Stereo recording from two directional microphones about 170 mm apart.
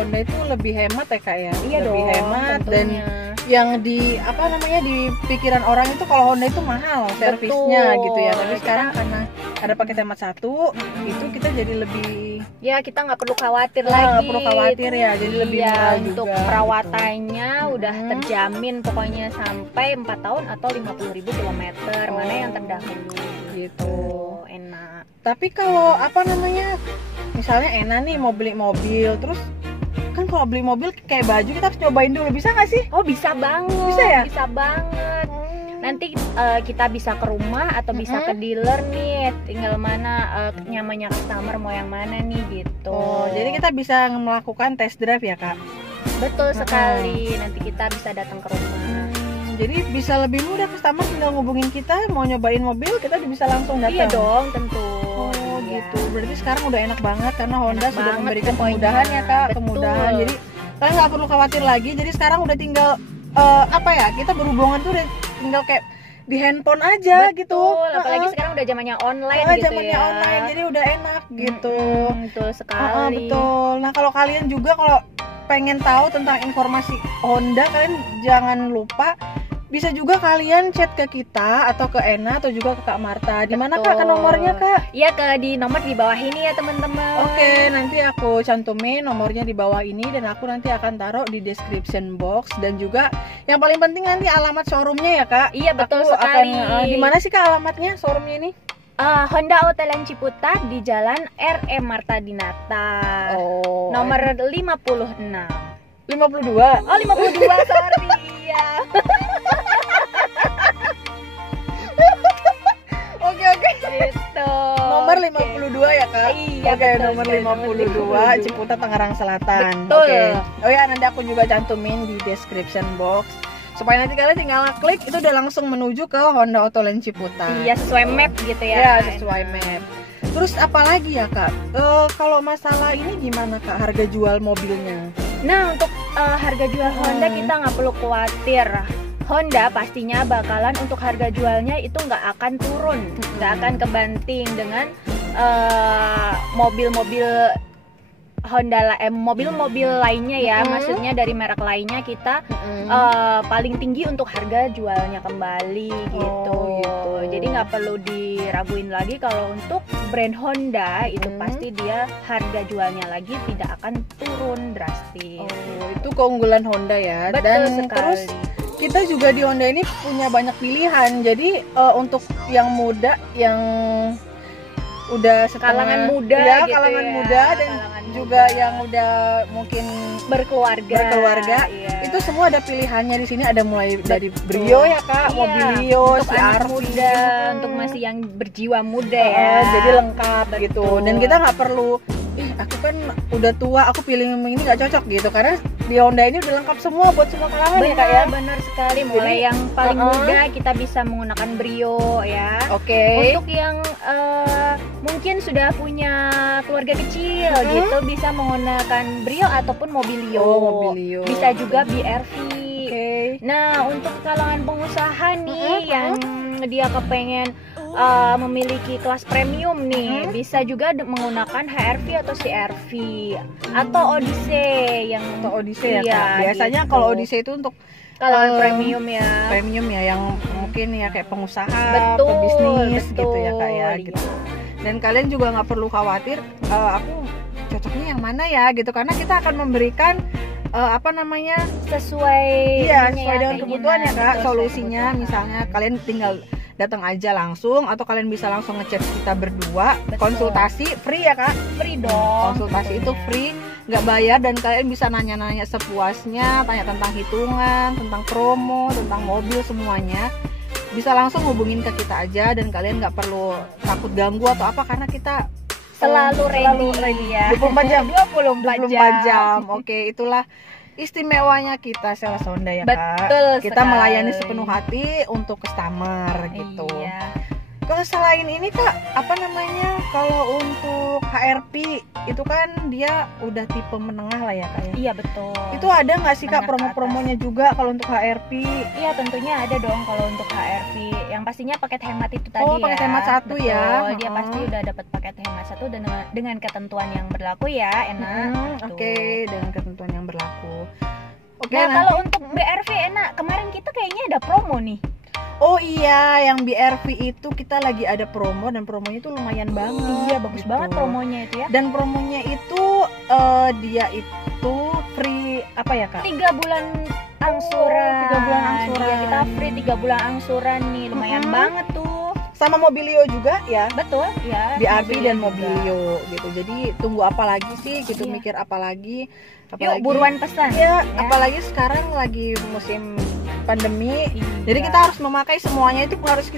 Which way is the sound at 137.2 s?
10° right (ahead or behind).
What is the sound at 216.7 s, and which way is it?
Speech, 15° right (ahead or behind).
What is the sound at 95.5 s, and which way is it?
Speech, 10° right (ahead or behind).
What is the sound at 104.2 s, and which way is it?
A man's voice, 10° right (ahead or behind).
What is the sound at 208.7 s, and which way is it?
Music, centre (ahead or behind).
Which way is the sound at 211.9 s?
10° right (ahead or behind).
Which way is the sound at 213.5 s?
Centre (ahead or behind).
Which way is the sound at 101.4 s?
10° right (ahead or behind).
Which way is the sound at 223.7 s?
5° right (ahead or behind).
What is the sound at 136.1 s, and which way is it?
Music, 15° right (ahead or behind).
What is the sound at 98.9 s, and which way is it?
Speech, 10° right (ahead or behind).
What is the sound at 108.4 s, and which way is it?
Music, 10° right (ahead or behind).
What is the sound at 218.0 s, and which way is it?
Music, 5° right (ahead or behind).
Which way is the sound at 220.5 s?
10° right (ahead or behind).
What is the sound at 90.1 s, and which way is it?
Speech, 20° left (ahead or behind).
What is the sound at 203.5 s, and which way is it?
Music, 15° right (ahead or behind).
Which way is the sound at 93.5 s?
20° left (ahead or behind).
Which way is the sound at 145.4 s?
15° right (ahead or behind).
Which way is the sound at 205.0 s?
10° right (ahead or behind).